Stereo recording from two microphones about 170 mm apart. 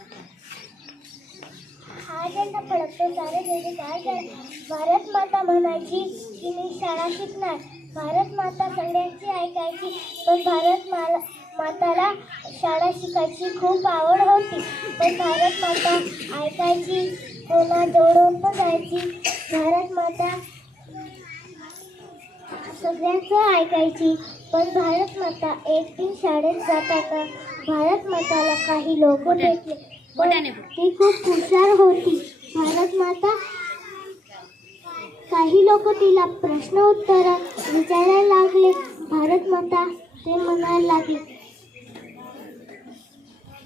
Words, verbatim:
आजंता फडकतो सारे जग काय कर भारत माता म्हणायची की मी शाळा शिकणार, भारत माता सगळ्यांची ऐकायची, पण भारत माला माताला शाळा शिकायची खूप आवड होती, पण भारत माता ऐकायची कोणा जवळून पण जायची, भारत माता सगळ्यांचं ऐकायची, पण भारत माता एक दिन शाळेत जाताना भारत माताला काही लोक भेटले, पण ती खूप हुशार होती. भारत माता काही लोक तिला प्रश्न उत्तर विचारायला लागले. भारत माता ते म्हणायला लागली,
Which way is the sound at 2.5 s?
15° right (ahead or behind).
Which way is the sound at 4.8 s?
10° right (ahead or behind).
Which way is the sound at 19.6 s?
10° right (ahead or behind).